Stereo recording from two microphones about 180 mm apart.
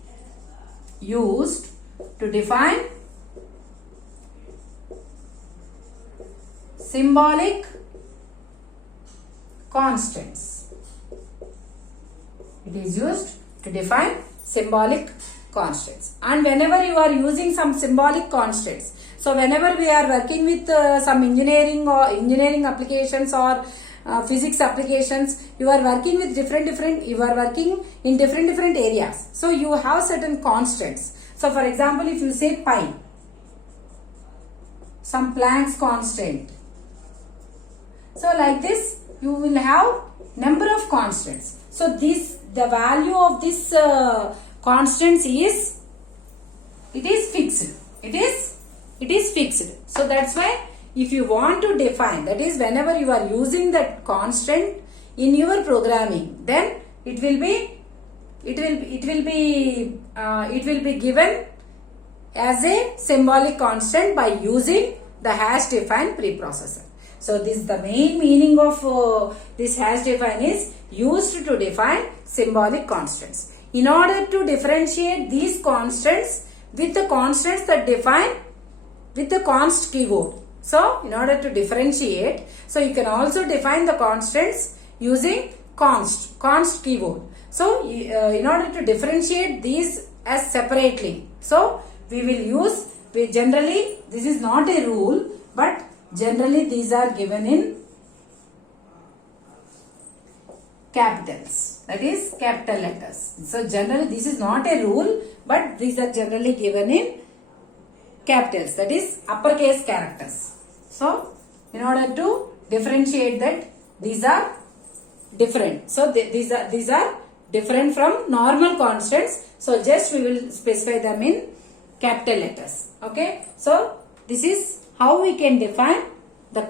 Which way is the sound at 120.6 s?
40° left (ahead or behind).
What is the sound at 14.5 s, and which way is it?
A woman's voice, 30° left (ahead or behind).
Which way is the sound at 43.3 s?
30° left (ahead or behind).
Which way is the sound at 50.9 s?
35° left (ahead or behind).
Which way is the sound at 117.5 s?
40° left (ahead or behind).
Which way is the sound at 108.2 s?
40° left (ahead or behind).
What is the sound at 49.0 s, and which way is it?
A woman's voice, 35° left (ahead or behind).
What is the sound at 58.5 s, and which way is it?
A woman's voice, 20° left (ahead or behind).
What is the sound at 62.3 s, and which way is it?
A woman's voice, 20° left (ahead or behind).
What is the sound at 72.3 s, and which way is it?
A woman's voice, 15° left (ahead or behind).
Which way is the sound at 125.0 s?
45° left (ahead or behind).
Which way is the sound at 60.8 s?
20° left (ahead or behind).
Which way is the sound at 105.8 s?
35° left (ahead or behind).